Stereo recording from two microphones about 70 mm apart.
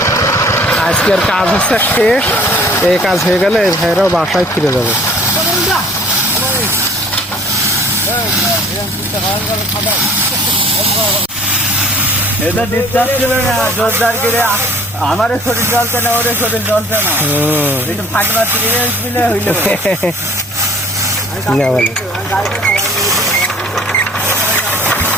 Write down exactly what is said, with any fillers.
আজকের কাজ হচ্ছে শেষ, এই কাজ হয়ে গেলে এই ভাইরাও বাসায় ফিরে যাবে। এটা ডিসচার্জ ছিল না জোরদার করে, আমারে শরীর জ্বলছে না, ওরে শরীর জ্বলছে না, একটু ফাঁক মারতে দিলে হইল না বলে।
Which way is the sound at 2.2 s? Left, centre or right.
Centre.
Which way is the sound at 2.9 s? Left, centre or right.
Centre.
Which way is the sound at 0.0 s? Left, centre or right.
Left.